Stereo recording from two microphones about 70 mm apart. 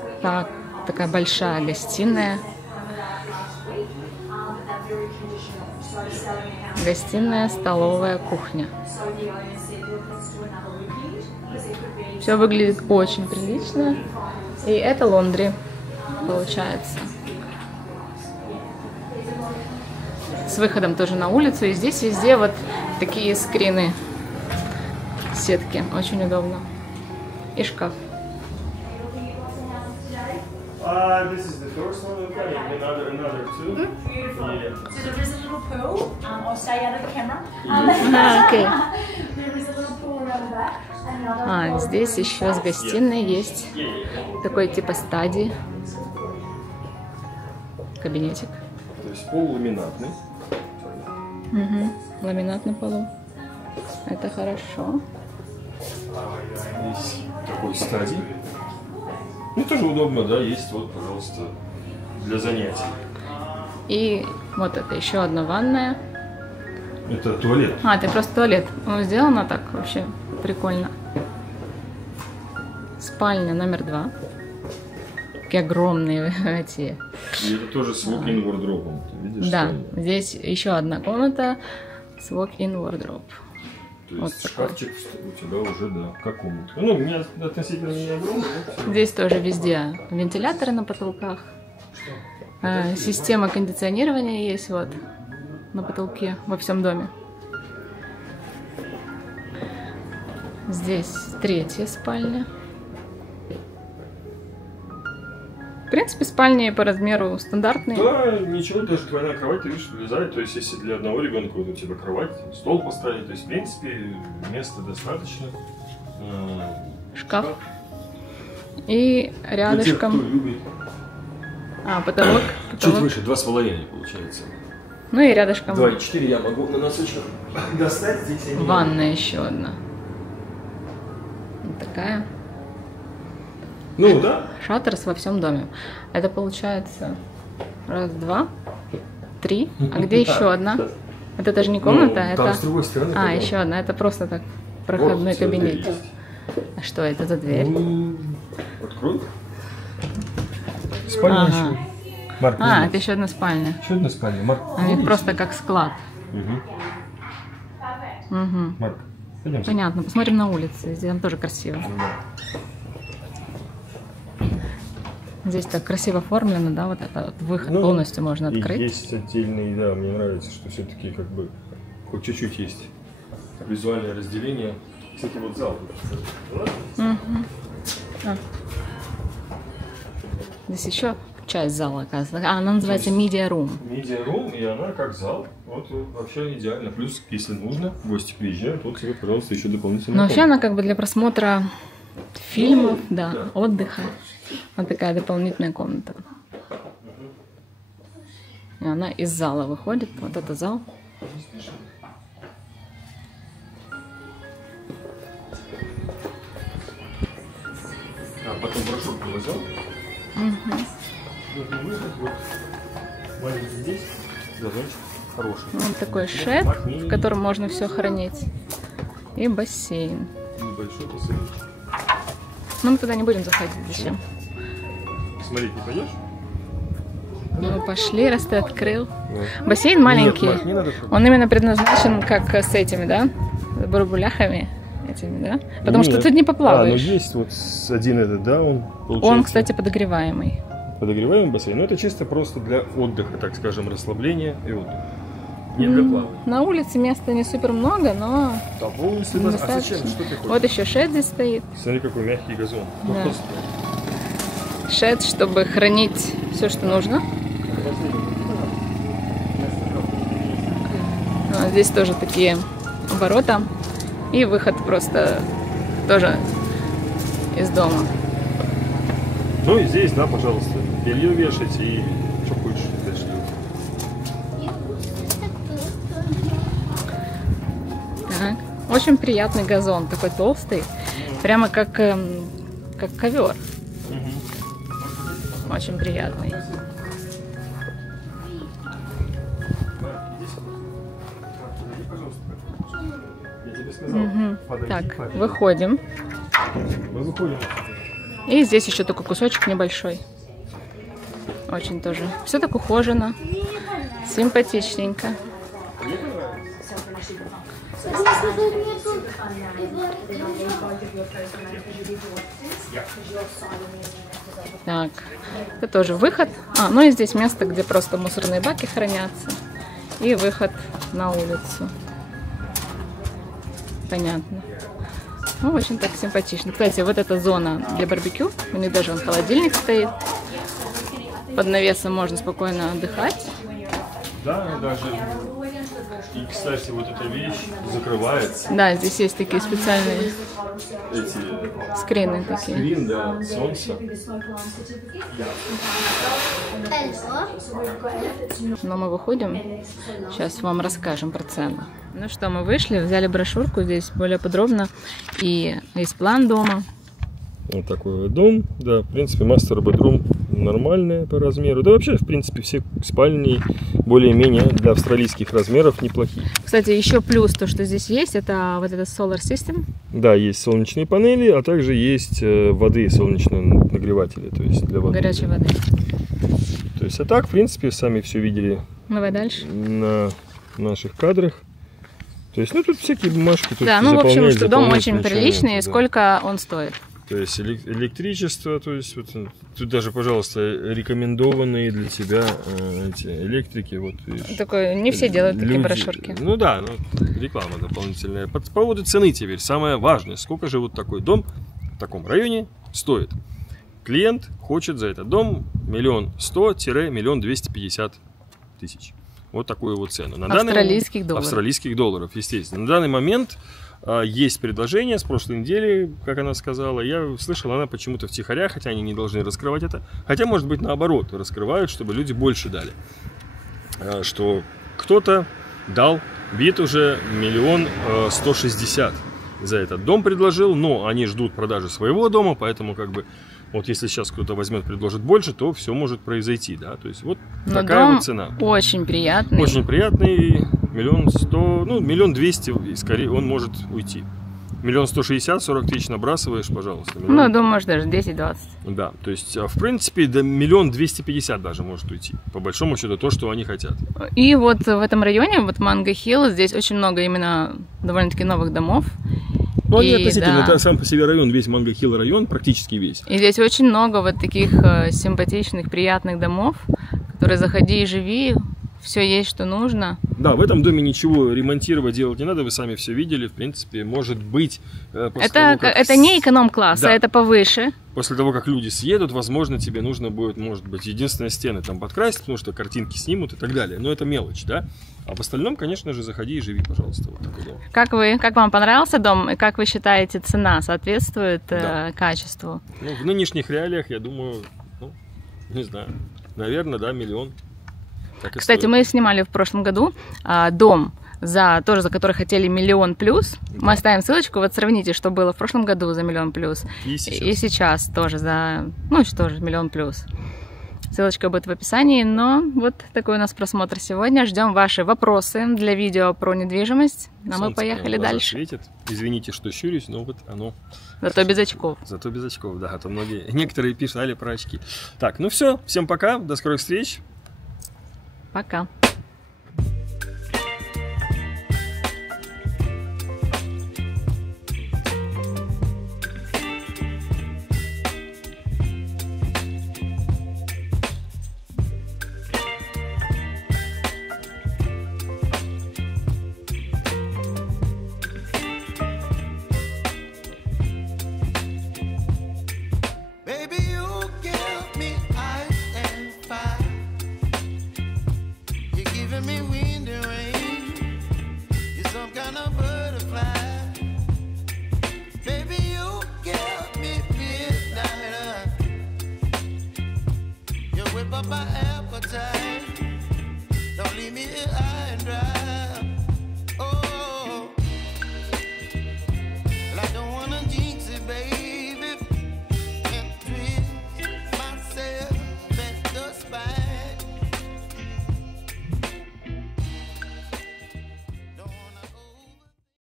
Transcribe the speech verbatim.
Так, такая большая гостиная. Гостиная, столовая, кухня. Все выглядит очень прилично. И это лондри, получается. С выходом тоже на улицу. И здесь везде вот такие скрины. Сетки. Очень удобно. И шкаф. Uh, this is the first one we've got. Another, another two. Mm-hmm. Yeah. So there is a little pool. Um, I'll stay out of the camera. Um, ah, okay. There is a little pool around the back. А, здесь еще с гостиной есть такой типа стадии. Кабинетик. То есть пол ламинатный. Угу. Ламинат на полу. Это хорошо. Здесь такой стадий. Ну, тоже удобно, да, есть вот, пожалуйста, для занятий. И вот это еще одна ванная. Это туалет. А, это просто туалет. Ну, сделано так вообще прикольно. Спальня номер два. Такие огромные эти. И это тоже с walk-in wardrobe. Ты видишь? Да, что? Здесь еще одна комната с walk-in wardrobe. То есть вот шкафчик такой. У тебя уже, да, как комната. Ну, у меня относительно не огромный. Здесь тоже везде вентиляторы на потолках. А, система кондиционирования есть вот на потолке во всем доме. Здесь третья спальня. В принципе, спальни по размеру стандартные. Да, ничего, даже двойная кровать, ты видишь, влезает. То есть, если для одного ребенка вот у тебя кровать, стол поставить, то есть, в принципе, места достаточно. Шкаф. Шкаф. И рядышком... Тех, кто любит. А, потолок. потолок. Чуть выше, два с половиной получается. Ну и рядышком... два и четыре я могу на носочках достать. Здесь я не Ванна могу. Еще одна. Вот такая. Ну, да. Шаттерс во всем доме. Это получается раз, два, три. А где еще одна? Это даже не комната, ну, это... Там, с другой стороны, а, еще одна. Это просто так проходной вот, кабинет. А что это за дверь? Ну, открой. Спальня ага. еще. Марк, а, нет. Это еще одна спальня. Еще одна спальня. Марк, они ну, просто как склад. Угу. Угу. Марк, пойдемте. Понятно. Посмотрим на улице. Здесь там тоже красиво. Да. Здесь так красиво оформлено, да, вот это вот выход ну, полностью можно открыть. Есть отдельные, да, мне нравится, что все-таки как бы хоть чуть-чуть есть визуальное разделение. Кстати, вот зал тут. Угу. А. Здесь еще часть зала, оказывается. А, она называется Media Room. Media Room, и она как зал. Вот вообще идеально. Плюс, если нужно, гости приезжают, вот себе, пожалуйста, еще дополнительно. Но вообще она как бы для просмотра фильмов, ну, да, да, отдыха. Вот такая дополнительная комната. И она из зала выходит. Вот это зал. А потом брошюрку возьмем. Угу. Вот выход, вот маленький здесь, газончик хороший. Вот такой шед, в котором можно все хранить. И бассейн. Небольшой бассейн. Но мы туда не будем заходить. Зачем? Смотреть не пойдешь? Ну, пошли, раз ты открыл. Да. Бассейн маленький. Нет, Марк, он именно предназначен как с этими, да? С барбуляхами. Этими, да? Потому Нет. что тут не поплаваешь. А, ну есть вот один этот, да? Он, получается... он, кстати, подогреваемый. Подогреваемый бассейн. Но это чисто просто для отдыха, так скажем, расслабления и отдыха. Не для плавания. На улице места не супер много, но... Да, полностью достаточно. А зачем? Что ты хочешь? Вот еще шед здесь стоит. Смотри, какой мягкий газон. Да. Шед, чтобы хранить все, что нужно. А здесь тоже такие ворота. И выход просто тоже из дома. Ну и здесь, да, пожалуйста, белье вешать и что хочешь дальше делать. Так. Очень приятный газон, такой толстый, прямо как, как ковер. Очень приятный. Угу. Так, выходим. Мы выходим. И здесь еще такой кусочек небольшой. Очень тоже. Все так ухожено. Симпатичненько. Так, это тоже выход. А, ну и здесь место, где просто мусорные баки хранятся. И выход на улицу. Понятно. Ну, очень так симпатично. Кстати, вот эта зона для барбекю. У них даже вон холодильник стоит. Под навесом можно спокойно отдыхать. Да, даже. И, кстати, вот эта вещь закрывается. Да, здесь есть такие специальные эти скрины такие. Скрин, да, солнце. Но мы выходим. Сейчас вам расскажем про цену. Ну что, мы вышли, взяли брошюрку, здесь более подробно. И есть план дома. Вот такой вот дом. Да, в принципе, мастер-бедрум нормальная по размеру. Да вообще, в принципе, все спальни более-менее для австралийских размеров неплохие. Кстати, еще плюс то, что здесь есть, это вот этот Solar System. Да, есть солнечные панели, а также есть воды, солнечные нагреватели, то есть для воды. Горячей воды. То есть, а так, в принципе, сами все видели. Давай дальше. На наших кадрах. То есть, ну, тут всякие бумажки. Тут да, ну, в общем, что дом очень приличный, и сколько он стоит. То есть электричество, то есть вот, тут даже, пожалуйста, рекомендованные для тебя э, эти электрики. Вот, видишь, такое, не все делают люди, такие брошюрки. Ну да, ну, реклама дополнительная. По поводу цены теперь самое важное. Сколько же вот такой дом в таком районе стоит? Клиент хочет за этот дом миллион сто - миллион двести пятьдесят тысяч. Вот такую вот цену. На австралийских данный, долларов. Австралийских долларов, естественно. На данный момент есть предложение с прошлой недели, как она сказала. Я слышал, она почему-то втихаря, хотя они не должны раскрывать это. Хотя, может быть, наоборот, раскрывают, чтобы люди больше дали. Что кто-то дал бит уже миллион сто шестьдесят за этот дом предложил, но они ждут продажи своего дома, поэтому как бы вот если сейчас кто-то возьмет, предложит больше, то все может произойти, да. То есть вот но такая вот цена. Очень приятный. Очень приятный. Миллион сто, ну, миллион двести, и скорее он может уйти. Миллион сто шестьдесят, сорок тысяч набрасываешь, пожалуйста. Миллион. Ну, думаешь, даже десять-двадцать. Да, то есть, в принципе, до миллион двести пятьдесят даже может уйти. По большому счету, то, что они хотят. И вот в этом районе, вот Манго Хилл, здесь очень много именно довольно-таки новых домов. Ну, и, относительно, да. Это сам по себе район, весь Манго Хилл район, практически весь. И здесь очень много вот таких э, симпатичных, приятных домов, которые заходи и живи. Все есть, что нужно. Да, в этом доме ничего ремонтировать, делать не надо, вы сами все видели, в принципе, может быть... После это, того, как... это не эконом-класс, да. Это повыше. После того, как люди съедут, возможно, тебе нужно будет, может быть, единственные стены там подкрасить, потому что картинки снимут и так далее. Но это мелочь, да? А в остальном, конечно же, заходи и живи, пожалуйста. Вот такой дом. Как вы, как вам понравился дом? И как вы считаете, цена соответствует да. э, качеству? Ну, в нынешних реалиях, я думаю, ну, не знаю, наверное, да, миллион. Кстати, мы снимали в прошлом году а, дом, за, тоже за который хотели миллион плюс. Да. Мы оставим ссылочку, вот сравните, что было в прошлом году за миллион плюс. И сейчас. И сейчас тоже за, ну, тоже миллион плюс. Ссылочка будет в описании, но вот такой у нас просмотр сегодня. Ждем ваши вопросы для видео про недвижимость. А солнце мы поехали дальше. Светит. Извините, что щурюсь, но вот оно... Зато без очков. Зато без очков, да. А то многие, некоторые писали про очки. Так, ну все, всем пока, до скорых встреч. Пока. Me wind and rain, you're some kind of butterfly. Baby, you give me midnight. You whip up my appetite. Don't leave me here high and dry. Oh, well, I don't wanna jinx it, baby, and twist myself at the spine.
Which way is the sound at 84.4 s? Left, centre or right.
Left.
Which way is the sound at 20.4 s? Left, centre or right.
Centre.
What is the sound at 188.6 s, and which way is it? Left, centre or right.
Speech, left.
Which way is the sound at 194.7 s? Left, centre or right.
Centre.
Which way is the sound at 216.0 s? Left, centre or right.
Centre.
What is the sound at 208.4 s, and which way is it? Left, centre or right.
Music, right.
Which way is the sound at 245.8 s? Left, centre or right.
Right.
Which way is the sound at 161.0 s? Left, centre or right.
Left.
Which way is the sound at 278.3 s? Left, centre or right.
Centre.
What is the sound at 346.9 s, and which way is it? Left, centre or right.
A child's voice, left.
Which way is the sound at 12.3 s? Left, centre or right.
Centre.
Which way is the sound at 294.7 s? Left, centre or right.
Centre.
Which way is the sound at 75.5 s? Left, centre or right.
Centre.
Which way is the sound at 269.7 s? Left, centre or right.
Right.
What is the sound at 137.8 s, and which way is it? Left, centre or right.
Speech, centre.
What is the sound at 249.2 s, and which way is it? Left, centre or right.
Speech, right.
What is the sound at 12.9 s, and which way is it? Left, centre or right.
A woman's voice, centre.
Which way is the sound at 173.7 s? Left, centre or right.
Centre.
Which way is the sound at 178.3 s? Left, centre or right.
Right.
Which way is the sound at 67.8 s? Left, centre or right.
Centre.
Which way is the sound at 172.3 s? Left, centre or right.
Left.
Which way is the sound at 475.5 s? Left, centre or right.
Centre.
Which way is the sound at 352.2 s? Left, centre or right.
Centre.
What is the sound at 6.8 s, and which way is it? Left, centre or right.
Speech, centre.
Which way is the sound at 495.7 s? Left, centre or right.
Centre.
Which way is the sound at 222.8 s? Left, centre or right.
Centre.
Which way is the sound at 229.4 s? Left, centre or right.
Centre.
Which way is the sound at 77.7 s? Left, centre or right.
Centre.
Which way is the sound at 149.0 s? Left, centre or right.
Left.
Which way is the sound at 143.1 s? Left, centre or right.
Centre.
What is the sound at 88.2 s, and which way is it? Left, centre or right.
Speech, centre.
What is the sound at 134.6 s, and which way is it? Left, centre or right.
A woman's voice, centre.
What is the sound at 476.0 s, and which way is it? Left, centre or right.
Speech, centre.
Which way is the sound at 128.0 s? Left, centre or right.
Centre.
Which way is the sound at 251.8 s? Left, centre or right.
Right.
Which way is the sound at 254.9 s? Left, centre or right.
Centre.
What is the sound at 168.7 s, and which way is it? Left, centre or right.
Speech, left.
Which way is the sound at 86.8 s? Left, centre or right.
Left.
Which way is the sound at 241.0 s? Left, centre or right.
Left.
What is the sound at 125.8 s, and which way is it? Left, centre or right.
Speech, left.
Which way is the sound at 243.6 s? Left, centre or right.
Centre.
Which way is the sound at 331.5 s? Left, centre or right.
Centre.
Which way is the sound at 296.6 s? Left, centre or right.
Left.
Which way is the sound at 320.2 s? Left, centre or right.
Centre.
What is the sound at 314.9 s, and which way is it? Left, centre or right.
Speech, centre.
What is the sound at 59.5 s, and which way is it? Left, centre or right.
Speech, left.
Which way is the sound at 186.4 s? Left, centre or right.
Centre.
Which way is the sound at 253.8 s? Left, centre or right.
Centre.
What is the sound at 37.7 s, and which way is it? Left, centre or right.
Speech, left.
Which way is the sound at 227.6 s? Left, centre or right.
Centre.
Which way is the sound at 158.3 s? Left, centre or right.
Centre.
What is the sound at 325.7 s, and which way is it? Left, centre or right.
Speech, centre.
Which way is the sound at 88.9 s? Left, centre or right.
Centre.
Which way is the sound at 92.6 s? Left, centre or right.
Centre.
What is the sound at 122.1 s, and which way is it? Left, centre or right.
Speech, centre.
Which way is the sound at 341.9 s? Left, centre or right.
Centre.